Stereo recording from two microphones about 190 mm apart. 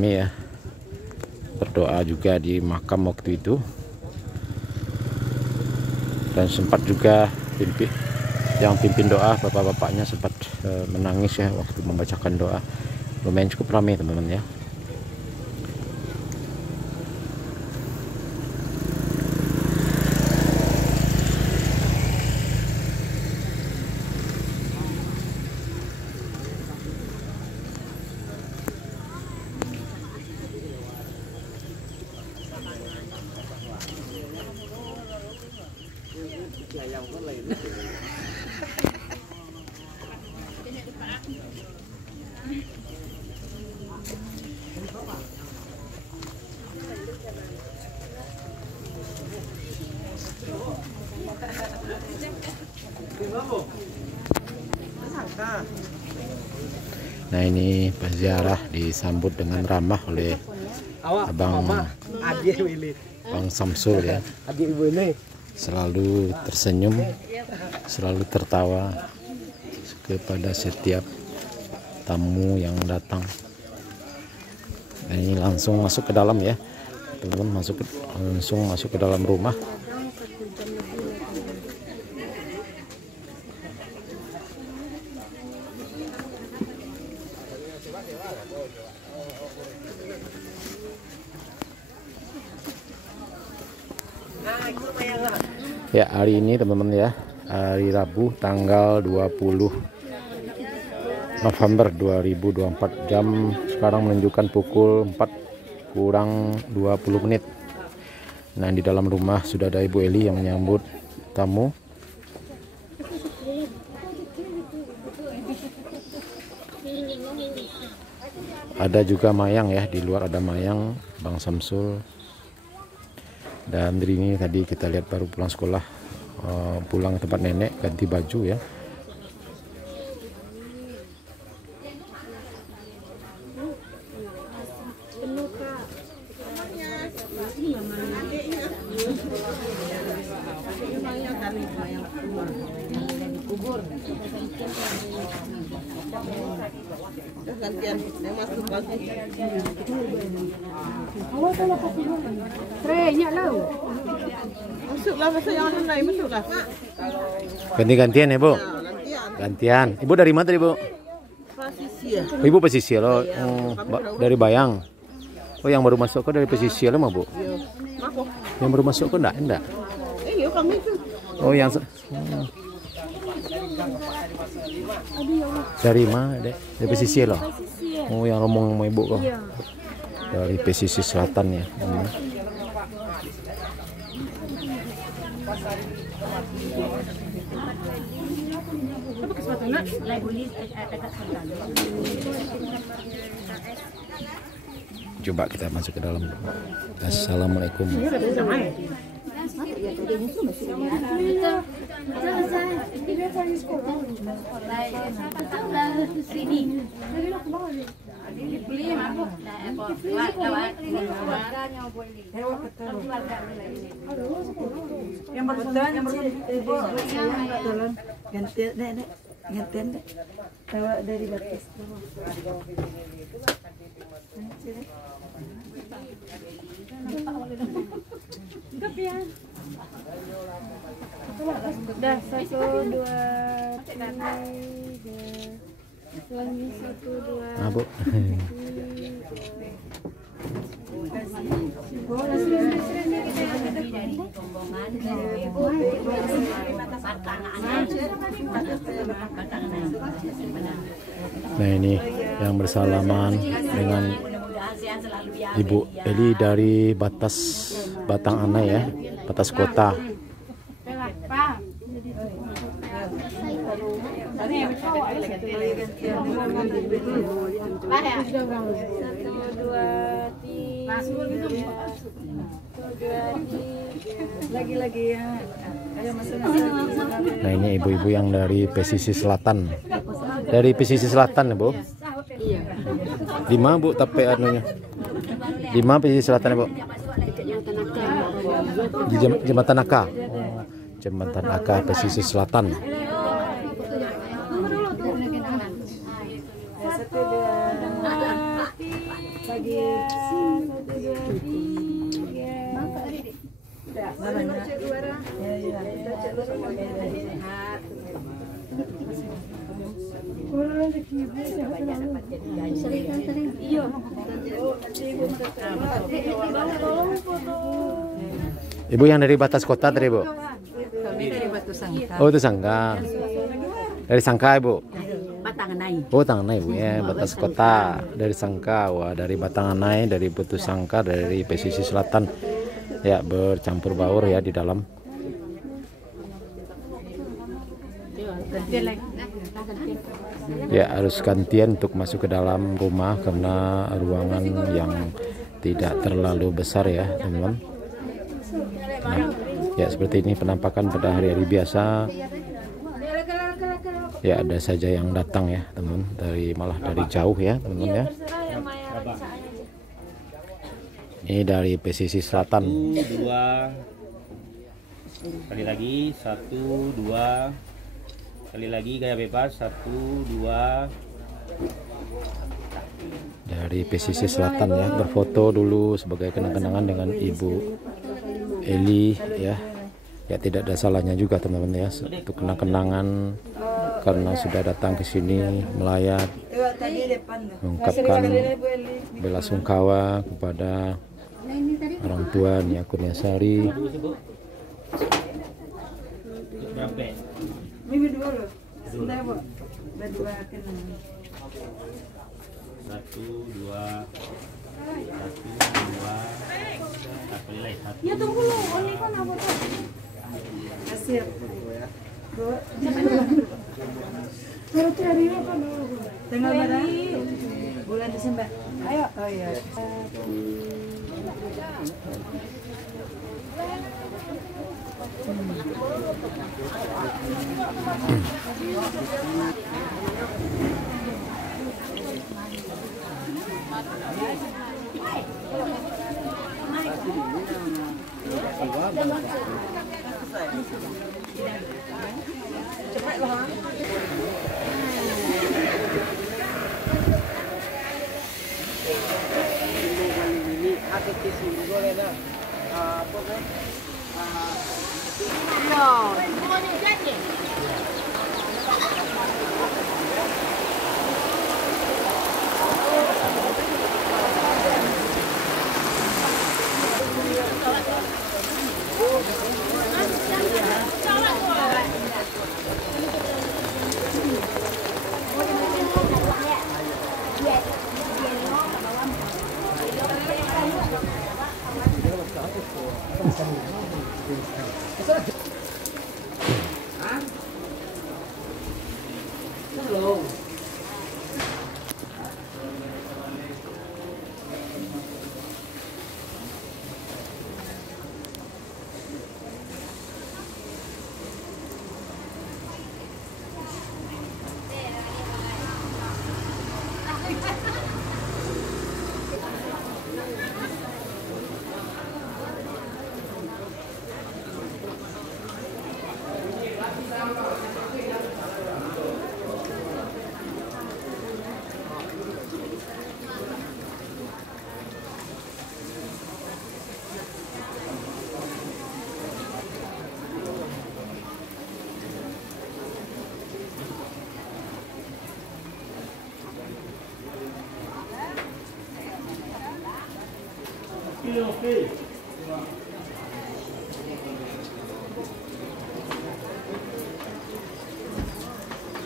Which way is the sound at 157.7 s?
Centre (ahead or behind).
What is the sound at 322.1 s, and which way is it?
Speech, 5° left (ahead or behind).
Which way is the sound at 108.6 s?
5° left (ahead or behind).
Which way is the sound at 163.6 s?
10° left (ahead or behind).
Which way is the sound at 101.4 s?
5° right (ahead or behind).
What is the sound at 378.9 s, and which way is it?
Speech, centre (ahead or behind).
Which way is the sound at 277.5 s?
10° left (ahead or behind).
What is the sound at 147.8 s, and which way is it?
Speech, 60° right (ahead or behind).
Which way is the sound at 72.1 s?
5° left (ahead or behind).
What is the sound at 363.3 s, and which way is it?
Speech, 60° right (ahead or behind).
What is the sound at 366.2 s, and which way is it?
Speech, 60° right (ahead or behind).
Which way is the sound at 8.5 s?
10° right (ahead or behind).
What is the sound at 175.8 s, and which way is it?
Speech, 10° left (ahead or behind).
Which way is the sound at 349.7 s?
Centre (ahead or behind).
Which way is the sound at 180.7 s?
5° left (ahead or behind).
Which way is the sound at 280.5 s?
5° left (ahead or behind).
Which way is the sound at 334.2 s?
5° left (ahead or behind).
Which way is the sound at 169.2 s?
Centre (ahead or behind).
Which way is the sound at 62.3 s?
5° right (ahead or behind).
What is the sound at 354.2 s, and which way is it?
Speech, centre (ahead or behind).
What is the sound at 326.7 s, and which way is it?
Speech, 5° left (ahead or behind).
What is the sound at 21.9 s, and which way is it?
Vehicle, 45° left (ahead or behind).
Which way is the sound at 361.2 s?
5° right (ahead or behind).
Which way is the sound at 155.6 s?
10° right (ahead or behind).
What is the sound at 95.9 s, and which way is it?
Speech, 25° right (ahead or behind).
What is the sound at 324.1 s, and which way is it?
Speech, 10° left (ahead or behind).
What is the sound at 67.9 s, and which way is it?
Speech, 15° left (ahead or behind).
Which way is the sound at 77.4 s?
5° left (ahead or behind).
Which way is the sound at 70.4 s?
Centre (ahead or behind).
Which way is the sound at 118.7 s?
10° left (ahead or behind).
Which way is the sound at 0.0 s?
5° left (ahead or behind).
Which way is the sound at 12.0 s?
10° left (ahead or behind).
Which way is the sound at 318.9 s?
5° left (ahead or behind).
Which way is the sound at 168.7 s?
20° left (ahead or behind).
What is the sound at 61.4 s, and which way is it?
Speech, 10° left (ahead or behind).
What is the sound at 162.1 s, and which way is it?
Speech, 5° left (ahead or behind).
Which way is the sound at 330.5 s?
Centre (ahead or behind).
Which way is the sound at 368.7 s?
65° right (ahead or behind).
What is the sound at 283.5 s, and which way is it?
Speech, 30° left (ahead or behind).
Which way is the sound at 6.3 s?
Centre (ahead or behind).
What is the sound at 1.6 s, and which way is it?
Speech, centre (ahead or behind).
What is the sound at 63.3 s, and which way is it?
Speech, 5° left (ahead or behind).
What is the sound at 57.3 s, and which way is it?
Speech, 10° left (ahead or behind).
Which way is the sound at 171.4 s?
10° right (ahead or behind).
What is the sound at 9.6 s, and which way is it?
Speech, 10° left (ahead or behind).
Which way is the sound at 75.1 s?
15° left (ahead or behind).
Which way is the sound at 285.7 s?
10° left (ahead or behind).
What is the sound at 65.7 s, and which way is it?
Speech, 20° left (ahead or behind).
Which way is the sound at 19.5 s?
10° right (ahead or behind).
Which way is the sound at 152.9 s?
5° right (ahead or behind).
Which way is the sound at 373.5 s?
Centre (ahead or behind).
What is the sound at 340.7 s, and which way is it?
Speech, centre (ahead or behind).